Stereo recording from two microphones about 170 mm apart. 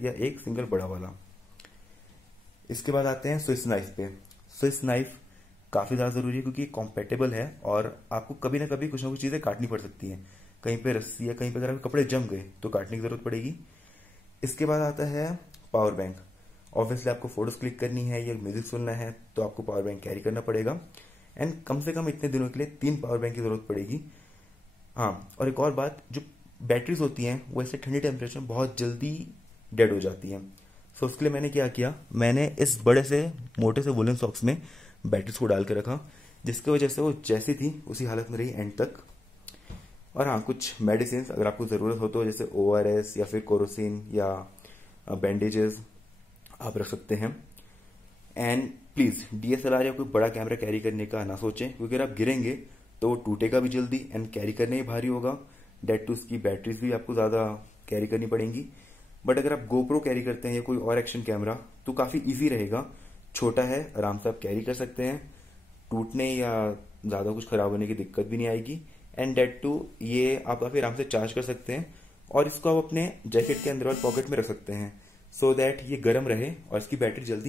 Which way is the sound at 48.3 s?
10° left (ahead or behind).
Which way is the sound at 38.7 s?
15° left (ahead or behind).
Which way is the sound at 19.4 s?
10° left (ahead or behind).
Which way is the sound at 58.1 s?
10° left (ahead or behind).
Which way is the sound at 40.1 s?
15° left (ahead or behind).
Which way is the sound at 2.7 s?
25° left (ahead or behind).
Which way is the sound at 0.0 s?
10° left (ahead or behind).